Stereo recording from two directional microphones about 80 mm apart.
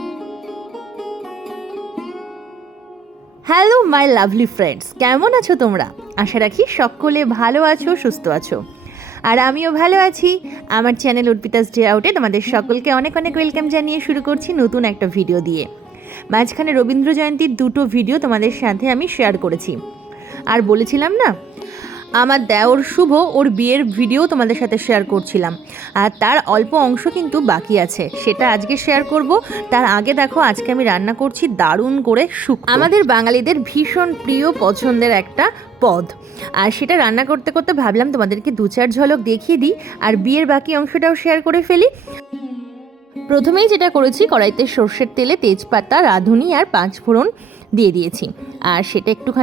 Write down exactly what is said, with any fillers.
Hello my lovely friends, কেমন আছো তোমরা? আশা রাখি সকলে ভালো আছো, সুস্থ আছো, আর আমিও ভালো আছি। আমার চ্যানেল অর্পিতাস ডে আউটে তোমাদের সকলকে অনেক অনেক ওয়েলকাম জানিয়ে শুরু করছি নতুন একটা ভিডিও দিয়ে। মাঝখানে রবীন্দ্র জয়ন্তীর দুটো ভিডিও তোমাদের সাথে আমি শেয়ার করেছি, আর বলেছিলাম না আমার দেওর শুভ ওর বিয়ের ভিডিও তোমাদের সাথে শেয়ার করছিলাম, আর তার অল্প অংশ কিন্তু বাকি আছে, সেটা আজকে শেয়ার করব। তার আগে দেখো আজকে আমি রান্না করছি দারুণ করে শুক্তো, আমাদের বাঙালিদের ভীষণ প্রিয় পছন্দের একটা পদ। আর সেটা রান্না করতে করতে ভাবলাম তোমাদেরকে দু চার ঝলক দেখিয়ে দিই, আর বিয়ের বাকি অংশটাও শেয়ার করে ফেলি। প্রথমেই যেটা করেছি, কড়াইতে সর্ষের তেলে তেজপাতা, রাঁধুনি আর পাঁচ ফোড়ন দিয়ে দিয়েছি, আর সেটা একটুখানি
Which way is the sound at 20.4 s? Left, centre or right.
Right.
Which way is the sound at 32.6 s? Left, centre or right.
Right.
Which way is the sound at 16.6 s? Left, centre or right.
Right.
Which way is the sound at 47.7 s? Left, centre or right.
Right.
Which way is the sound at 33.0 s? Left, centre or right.
Right.